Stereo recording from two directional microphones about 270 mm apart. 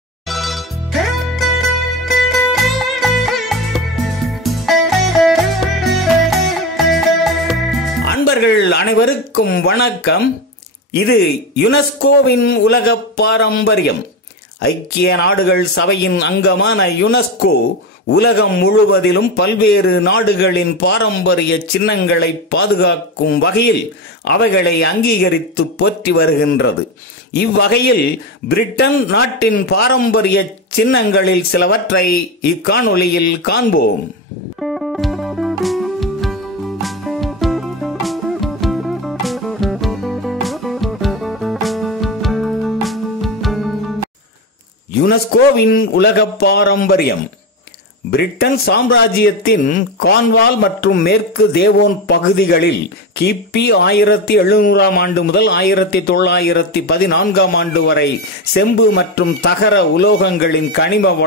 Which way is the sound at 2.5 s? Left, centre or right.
Centre.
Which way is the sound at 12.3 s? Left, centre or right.
Left.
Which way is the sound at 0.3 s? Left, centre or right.
Centre.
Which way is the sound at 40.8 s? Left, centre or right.
Centre.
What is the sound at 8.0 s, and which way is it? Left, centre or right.
Speech, left.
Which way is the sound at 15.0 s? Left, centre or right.
Left.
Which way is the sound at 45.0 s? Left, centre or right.
Left.